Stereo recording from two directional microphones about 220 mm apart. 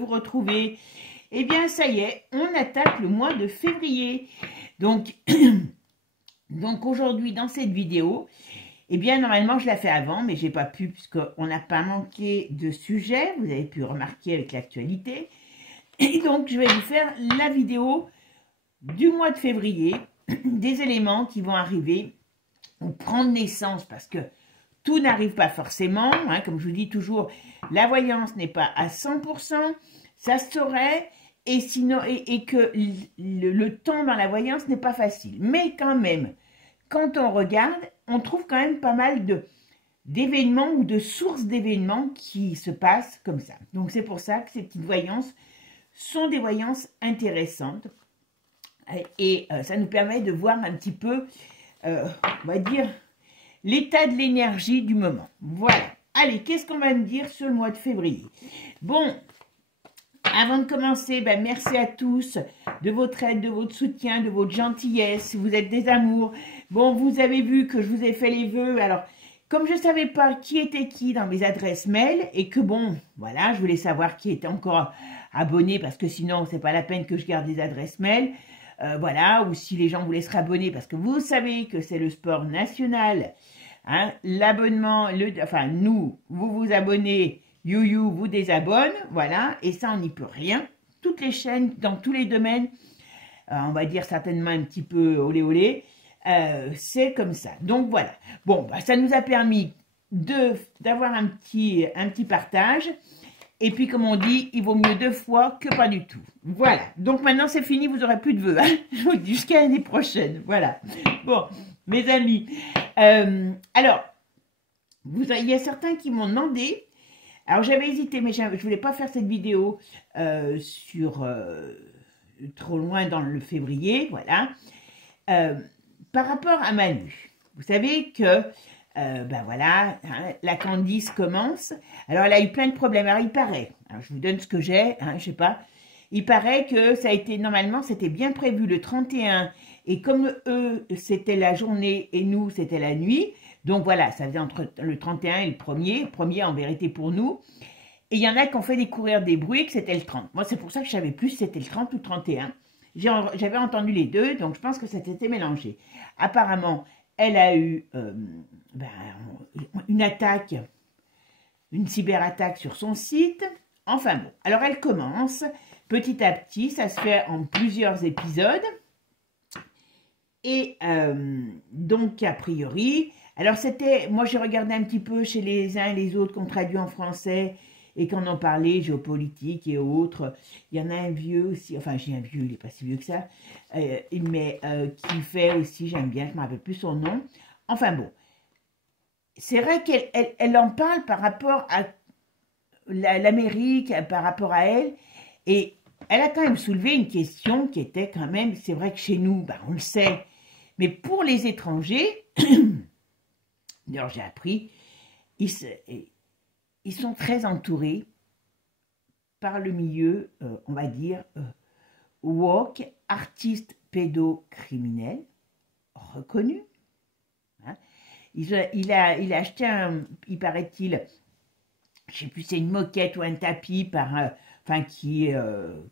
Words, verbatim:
vous retrouver. Eh bien, ça y est, on attaque le mois de février. Donc, donc aujourd'hui, dans cette vidéo, eh bien, normalement, je la fais avant, mais j'ai pas pu, puisqu'on n'a pas manqué de sujet. Vous avez pu remarquer avec l'actualité. Et donc, je vais vous faire la vidéo du mois de février, des éléments qui vont arriver ou prendre naissance, parce que tout n'arrive pas forcément. Hein, comme je vous dis toujours, la voyance n'est pas à cent pour cent, ça se saurait, et, sinon, et, et que le, le temps dans la voyance n'est pas facile. Mais quand même, quand on regarde, on trouve quand même pas mal de d'événements ou de sources d'événements qui se passent comme ça. Donc c'est pour ça que ces petites voyances sont des voyances intéressantes. Et euh, ça nous permet de voir un petit peu, euh, on va dire, l'état de l'énergie du moment. Voilà. Allez, qu'est-ce qu'on va me dire sur le mois de février? Bon, avant de commencer, ben, merci à tous de votre aide, de votre soutien, de votre gentillesse. Vous êtes des amours. Bon, vous avez vu que je vous ai fait les vœux. Alors, comme je ne savais pas qui était qui dans mes adresses mail, et que bon, voilà, je voulais savoir qui était encore abonné, parce que sinon, c'est pas la peine que je garde des adresses mail. Euh, voilà, ou si les gens voulaient se rabonner, parce que vous savez que c'est le sport national. Hein, l'abonnement, le, enfin, nous, vous vous abonnez, you-you vous désabonne, voilà, et ça, on n'y peut rien. Toutes les chaînes, dans tous les domaines, euh, on va dire certainement un petit peu olé olé, euh, c'est comme ça. Donc, voilà. Bon, bah, ça nous a permis de d'avoir un petit, un petit partage. Et puis, comme on dit, il vaut mieux deux fois que pas du tout. Voilà. Donc, maintenant, c'est fini. Vous n'aurez plus de vœux. Hein, je vous dis jusqu'à l'année prochaine. Voilà. Bon, mes amis. Euh, alors, vous, il y a certains qui m'ont demandé. Alors, j'avais hésité, mais je ne voulais pas faire cette vidéo euh, sur euh, trop loin dans le février. Voilà. Euh, par rapport à Manu. Vous savez que... Euh, ben voilà, hein, la Candice commence. Alors, elle a eu plein de problèmes. Alors, il paraît, alors, je vous donne ce que j'ai, hein, je sais pas. Il paraît que ça a été, normalement, c'était bien prévu le trente et un. Et comme eux, c'était la journée et nous, c'était la nuit. Donc, voilà, ça faisait entre le trente et un et le premier. Le premier, en vérité, pour nous. Et il y en a qui ont fait découvrir des bruits que c'était le trente. Moi, c'est pour ça que je savais plus si c'était le trente ou le trente et un. J'avais entendu les deux, donc je pense que ça s'était mélangé. Apparemment, elle a eu euh, ben, une attaque, une cyberattaque sur son site. Enfin bon, alors elle commence petit à petit, ça se fait en plusieurs épisodes. Et euh, donc, a priori, alors c'était, moi j'ai regardé un petit peu chez les uns et les autres qu'on traduit en français et qu'on en parlait, géopolitique et autres. Il y en a un vieux aussi, enfin j'ai un vieux, il n'est pas si vieux que ça, euh, mais euh, qui fait aussi, j'aime bien, je ne me rappelle plus son nom. Enfin bon, c'est vrai qu'elle elle, elle en parle par rapport à l'Amérique, par rapport à elle, et elle a quand même soulevé une question qui était quand même, c'est vrai que chez nous, ben, on le sait, mais pour les étrangers, d'ailleurs j'ai appris, ils se... Ils sont très entourés par le milieu, euh, on va dire, euh, woke, artistes pédocriminels, reconnus. Hein. Il, a, il, a, il a acheté, un, il paraît-il, je ne sais plus, c'est une moquette ou un tapis par, euh, enfin, qui, euh,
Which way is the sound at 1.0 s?
40° left (ahead or behind).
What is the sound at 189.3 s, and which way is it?
Speech, 40° left (ahead or behind).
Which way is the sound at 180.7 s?
40° left (ahead or behind).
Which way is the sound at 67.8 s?
40° left (ahead or behind).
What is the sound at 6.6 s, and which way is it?
Speech, 40° left (ahead or behind).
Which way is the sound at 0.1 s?
40° left (ahead or behind).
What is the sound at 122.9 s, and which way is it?
A woman's voice, 45° left (ahead or behind).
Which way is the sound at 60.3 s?
40° left (ahead or behind).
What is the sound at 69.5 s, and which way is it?
A woman's voice, 40° left (ahead or behind).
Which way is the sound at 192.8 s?
45° left (ahead or behind).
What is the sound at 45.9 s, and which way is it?
A woman's voice, 40° left (ahead or behind).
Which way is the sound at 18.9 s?
40° left (ahead or behind).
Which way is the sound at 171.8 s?
40° left (ahead or behind).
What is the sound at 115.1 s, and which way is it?
Speech, 40° left (ahead or behind).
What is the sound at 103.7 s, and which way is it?
A woman's voice, 40° left (ahead or behind).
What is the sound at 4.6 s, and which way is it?
Speech, 45° left (ahead or behind).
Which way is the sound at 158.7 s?
40° left (ahead or behind).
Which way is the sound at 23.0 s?
40° left (ahead or behind).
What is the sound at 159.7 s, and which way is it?
Speech, 40° left (ahead or behind).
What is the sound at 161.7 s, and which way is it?
Speech, 40° left (ahead or behind).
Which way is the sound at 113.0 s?
40° left (ahead or behind).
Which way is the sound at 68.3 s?
20° left (ahead or behind).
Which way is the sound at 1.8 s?
40° left (ahead or behind).